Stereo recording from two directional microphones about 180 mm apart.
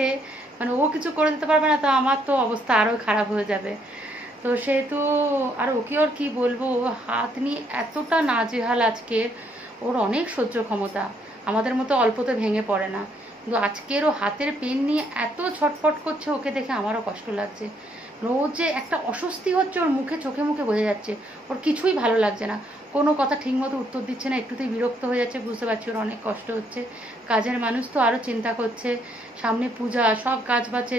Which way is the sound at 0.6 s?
5° right (ahead or behind).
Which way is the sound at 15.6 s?
10° right (ahead or behind).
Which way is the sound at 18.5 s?
5° right (ahead or behind).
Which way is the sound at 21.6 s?
5° right (ahead or behind).